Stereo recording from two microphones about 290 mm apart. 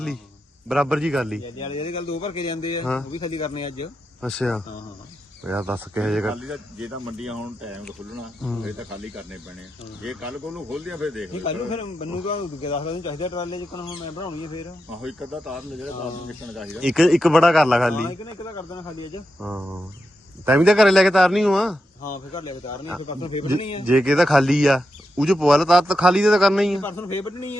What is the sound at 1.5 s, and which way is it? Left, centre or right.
Speech, centre.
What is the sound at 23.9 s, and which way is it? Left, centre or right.
Speech, centre.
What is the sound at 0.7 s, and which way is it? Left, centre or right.
Speech, centre.